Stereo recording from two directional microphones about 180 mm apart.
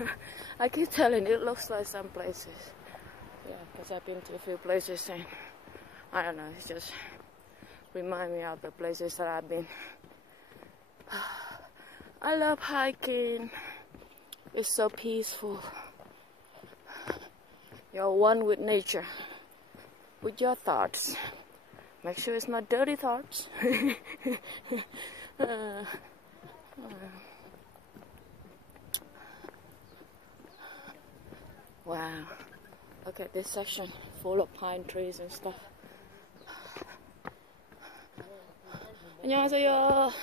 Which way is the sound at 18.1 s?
25° right (ahead or behind).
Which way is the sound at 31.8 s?
15° right (ahead or behind).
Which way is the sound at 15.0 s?
30° right (ahead or behind).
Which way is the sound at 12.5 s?
5° right (ahead or behind).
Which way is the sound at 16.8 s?
20° right (ahead or behind).